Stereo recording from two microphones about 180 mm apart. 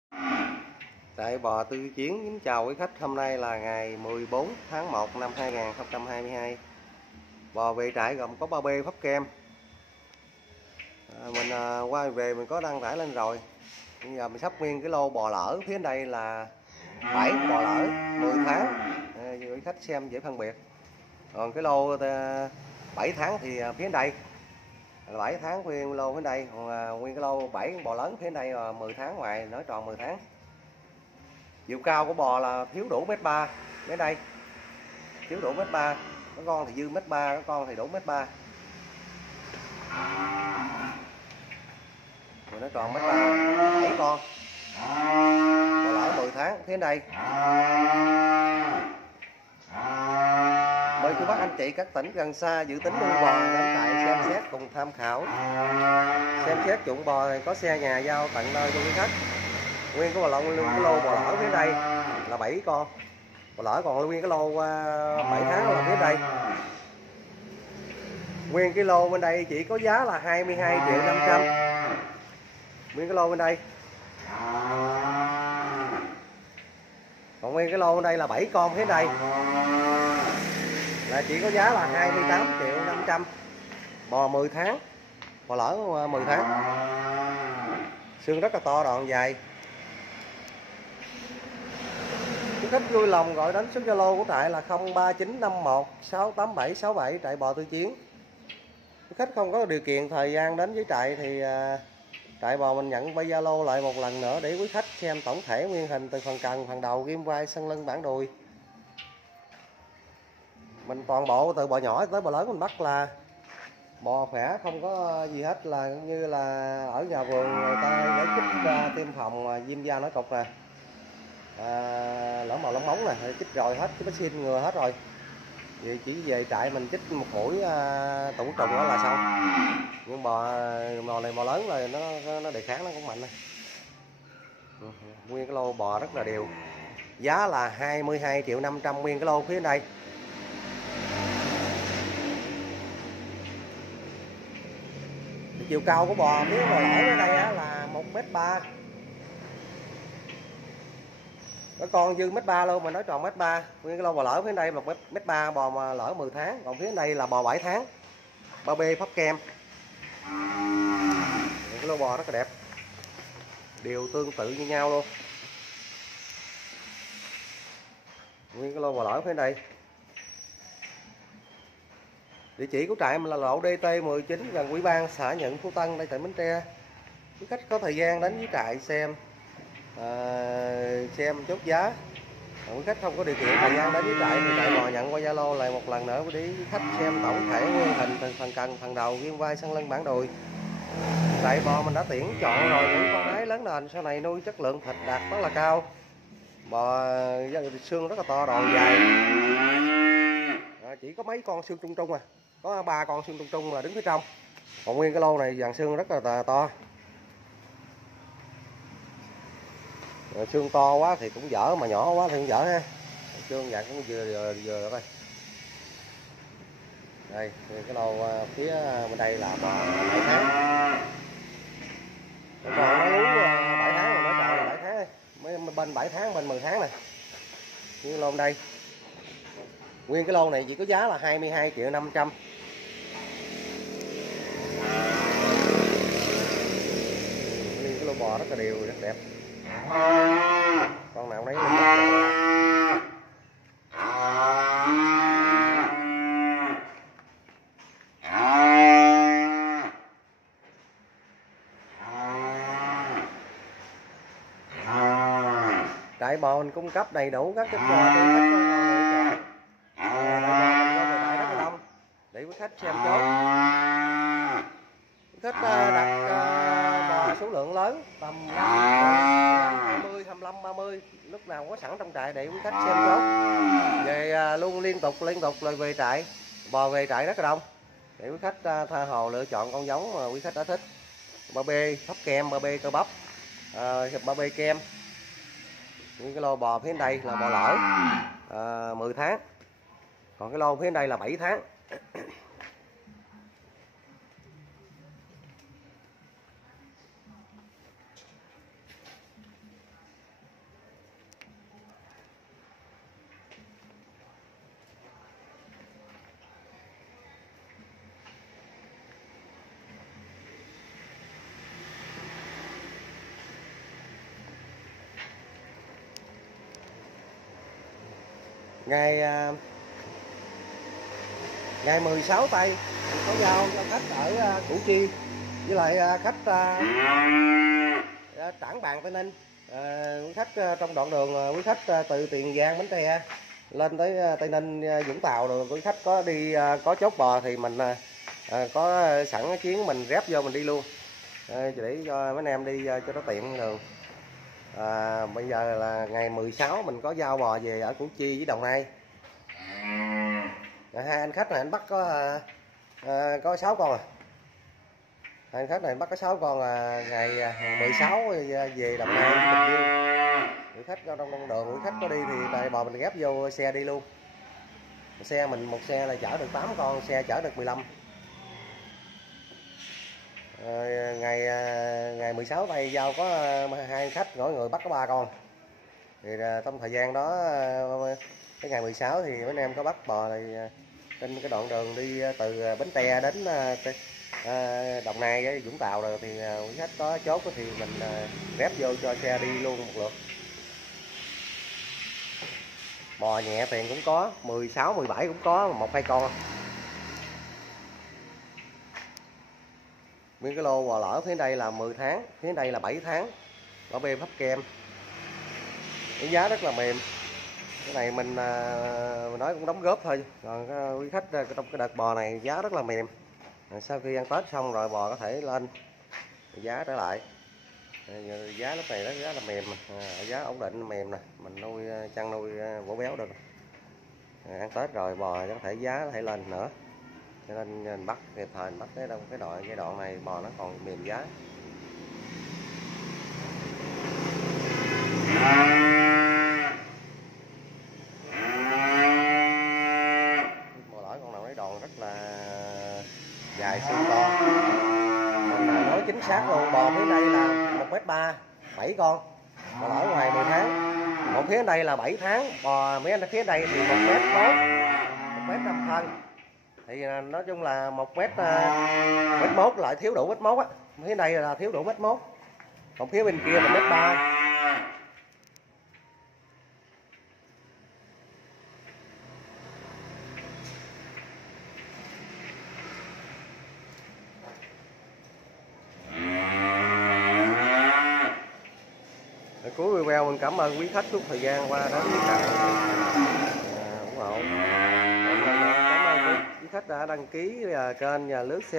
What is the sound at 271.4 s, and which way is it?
Speech, 5° left (ahead or behind).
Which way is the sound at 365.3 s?
25° left (ahead or behind).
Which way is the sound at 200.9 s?
10° right (ahead or behind).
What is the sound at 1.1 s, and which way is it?
Speech, 5° left (ahead or behind).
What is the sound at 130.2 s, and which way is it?
Speech, 5° left (ahead or behind).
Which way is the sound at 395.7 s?
5° right (ahead or behind).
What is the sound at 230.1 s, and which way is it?
Speech, 25° right (ahead or behind).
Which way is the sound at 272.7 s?
15° right (ahead or behind).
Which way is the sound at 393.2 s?
10° left (ahead or behind).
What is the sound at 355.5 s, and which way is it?
Speech, 20° left (ahead or behind).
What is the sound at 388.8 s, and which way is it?
Speech, 15° left (ahead or behind).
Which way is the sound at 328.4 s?
25° right (ahead or behind).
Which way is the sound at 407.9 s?
10° right (ahead or behind).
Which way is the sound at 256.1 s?
5° right (ahead or behind).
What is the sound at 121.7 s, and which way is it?
Speech, 25° right (ahead or behind).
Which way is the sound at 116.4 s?
20° right (ahead or behind).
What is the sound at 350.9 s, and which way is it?
Speech, 20° left (ahead or behind).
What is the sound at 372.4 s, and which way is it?
Speech, 15° left (ahead or behind).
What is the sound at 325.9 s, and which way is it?
Speech, 25° right (ahead or behind).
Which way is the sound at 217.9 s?
25° right (ahead or behind).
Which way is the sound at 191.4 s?
Centre (ahead or behind).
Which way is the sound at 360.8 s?
20° left (ahead or behind).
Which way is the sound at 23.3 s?
Centre (ahead or behind).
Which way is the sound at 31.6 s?
10° left (ahead or behind).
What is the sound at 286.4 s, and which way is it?
Speech, 5° left (ahead or behind).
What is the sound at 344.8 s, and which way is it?
Speech, 15° left (ahead or behind).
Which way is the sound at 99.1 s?
15° right (ahead or behind).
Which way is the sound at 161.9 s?
Centre (ahead or behind).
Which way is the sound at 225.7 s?
20° right (ahead or behind).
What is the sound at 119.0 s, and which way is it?
Speech, 25° right (ahead or behind).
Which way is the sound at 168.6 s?
5° left (ahead or behind).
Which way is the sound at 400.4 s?
Centre (ahead or behind).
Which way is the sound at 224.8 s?
20° right (ahead or behind).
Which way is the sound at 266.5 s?
25° right (ahead or behind).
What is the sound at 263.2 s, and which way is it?
Livestock, 35° right (ahead or behind).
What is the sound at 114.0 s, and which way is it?
Speech, 25° right (ahead or behind).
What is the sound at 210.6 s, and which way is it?
Speech, centre (ahead or behind).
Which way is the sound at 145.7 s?
10° right (ahead or behind).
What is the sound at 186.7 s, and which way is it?
Speech, 5° left (ahead or behind).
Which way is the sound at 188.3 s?
5° left (ahead or behind).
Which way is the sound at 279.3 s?
5° right (ahead or behind).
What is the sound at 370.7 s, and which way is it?
Mantra, 15° left (ahead or behind).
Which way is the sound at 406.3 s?
10° right (ahead or behind).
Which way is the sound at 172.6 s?
Centre (ahead or behind).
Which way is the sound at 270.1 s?
Centre (ahead or behind).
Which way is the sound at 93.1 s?
10° right (ahead or behind).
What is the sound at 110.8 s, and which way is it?
Speech, 10° right (ahead or behind).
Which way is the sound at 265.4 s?
5° right (ahead or behind).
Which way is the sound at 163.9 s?
5° left (ahead or behind).